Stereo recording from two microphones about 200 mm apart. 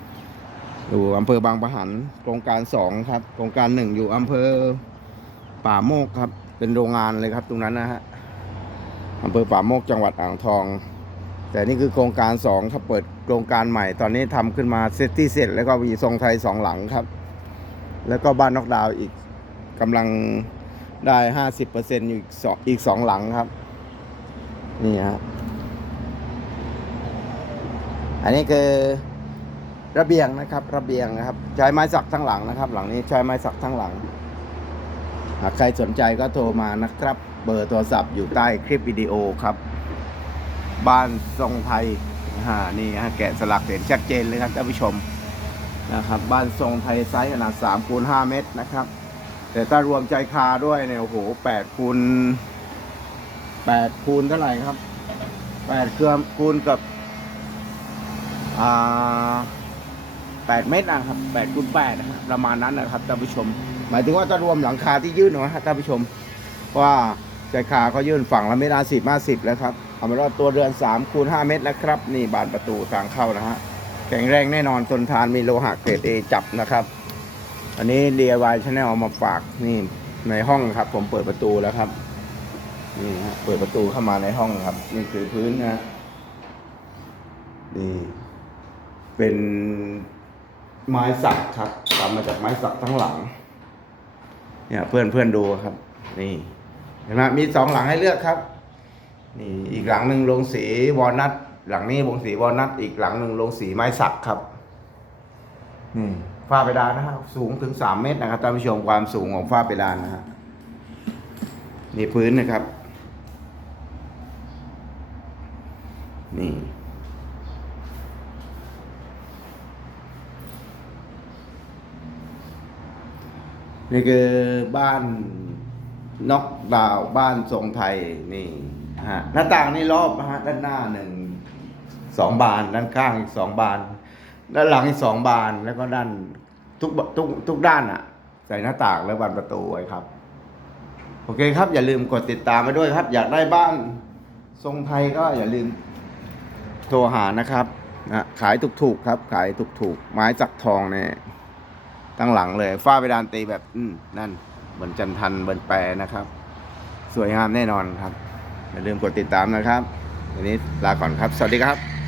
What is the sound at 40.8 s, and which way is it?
A man's voice, 5° left (ahead or behind).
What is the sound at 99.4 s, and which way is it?
Speech, centre (ahead or behind).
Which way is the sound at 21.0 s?
30° left (ahead or behind).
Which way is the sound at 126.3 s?
20° left (ahead or behind).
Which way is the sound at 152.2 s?
5° left (ahead or behind).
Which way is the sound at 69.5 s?
15° left (ahead or behind).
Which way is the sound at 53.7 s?
25° right (ahead or behind).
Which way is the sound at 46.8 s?
20° left (ahead or behind).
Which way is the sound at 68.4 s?
15° left (ahead or behind).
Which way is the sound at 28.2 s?
20° left (ahead or behind).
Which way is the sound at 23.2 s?
15° left (ahead or behind).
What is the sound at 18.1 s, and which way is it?
Speech, 15° left (ahead or behind).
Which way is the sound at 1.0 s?
35° right (ahead or behind).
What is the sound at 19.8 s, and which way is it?
Speech, 40° left (ahead or behind).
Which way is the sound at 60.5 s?
20° right (ahead or behind).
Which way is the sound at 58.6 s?
20° right (ahead or behind).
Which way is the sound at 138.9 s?
10° left (ahead or behind).